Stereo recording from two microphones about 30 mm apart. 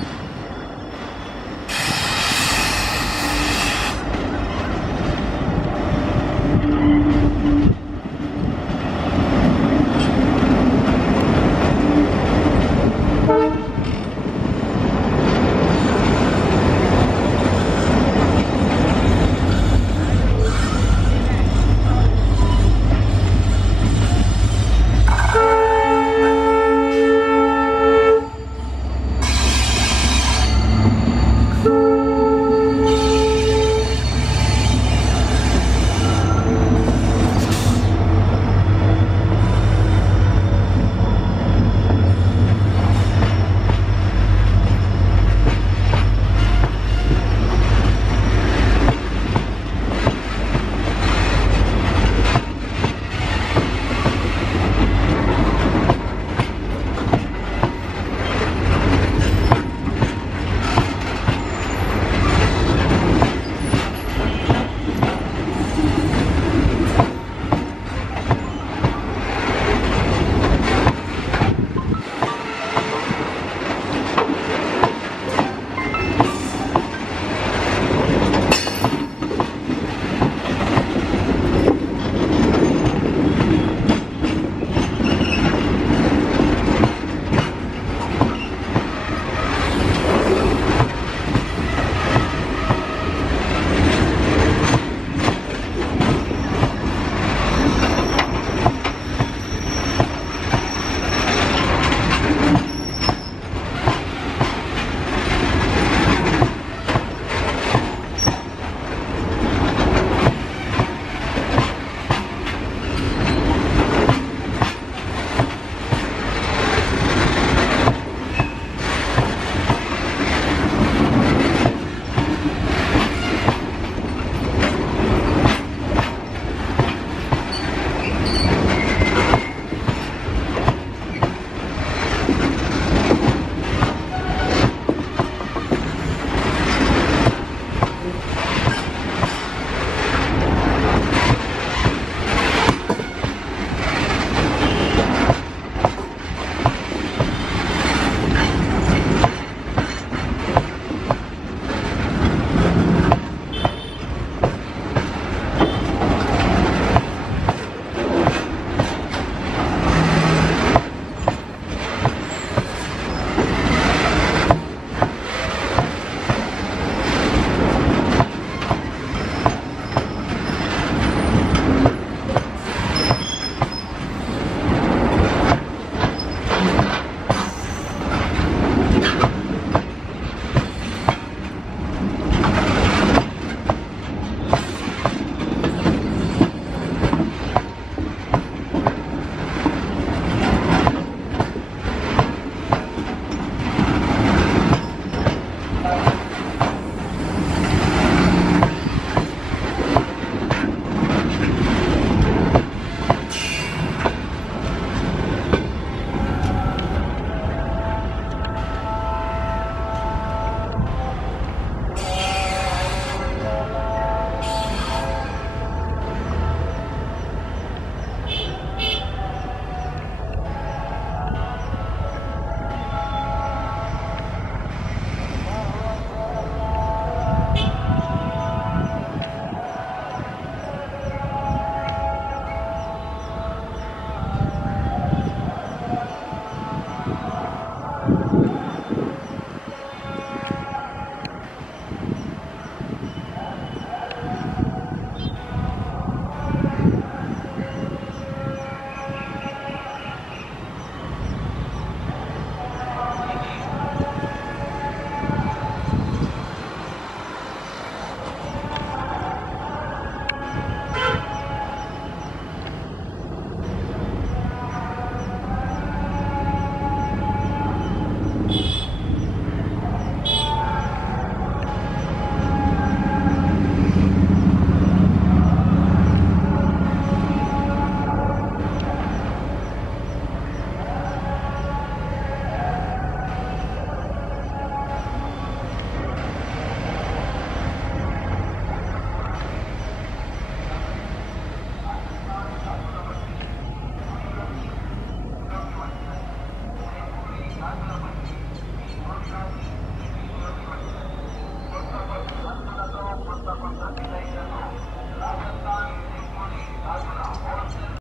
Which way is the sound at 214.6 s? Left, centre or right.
Left.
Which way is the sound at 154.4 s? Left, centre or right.
Right.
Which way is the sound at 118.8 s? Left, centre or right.
Left.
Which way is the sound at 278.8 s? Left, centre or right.
Right.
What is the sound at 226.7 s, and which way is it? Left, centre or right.
Music, centre.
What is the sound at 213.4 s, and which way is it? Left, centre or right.
Music, centre.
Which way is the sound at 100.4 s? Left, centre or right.
Left.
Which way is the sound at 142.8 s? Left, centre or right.
Right.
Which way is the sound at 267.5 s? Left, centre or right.
Centre.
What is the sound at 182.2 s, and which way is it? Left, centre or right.
Vehicle, right.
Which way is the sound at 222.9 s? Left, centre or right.
Right.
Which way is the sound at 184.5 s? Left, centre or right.
Right.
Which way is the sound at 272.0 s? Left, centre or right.
Right.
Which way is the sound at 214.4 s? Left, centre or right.
Left.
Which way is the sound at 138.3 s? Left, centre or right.
Left.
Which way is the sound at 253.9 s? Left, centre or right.
Centre.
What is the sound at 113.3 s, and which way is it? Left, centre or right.
Train, left.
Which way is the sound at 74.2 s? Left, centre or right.
Left.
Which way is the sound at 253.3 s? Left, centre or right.
Centre.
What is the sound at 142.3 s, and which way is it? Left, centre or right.
Vehicle, left.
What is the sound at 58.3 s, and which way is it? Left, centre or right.
Train, left.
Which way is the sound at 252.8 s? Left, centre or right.
Right.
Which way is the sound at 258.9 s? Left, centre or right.
Right.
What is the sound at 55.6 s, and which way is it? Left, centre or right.
Train, left.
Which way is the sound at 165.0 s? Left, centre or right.
Right.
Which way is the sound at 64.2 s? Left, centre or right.
Centre.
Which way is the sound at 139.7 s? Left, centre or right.
Left.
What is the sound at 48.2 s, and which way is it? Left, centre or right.
Vehicle, centre.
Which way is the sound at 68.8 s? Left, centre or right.
Left.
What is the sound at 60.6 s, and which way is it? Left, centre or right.
Vehicle, left.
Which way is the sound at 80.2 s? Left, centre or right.
Centre.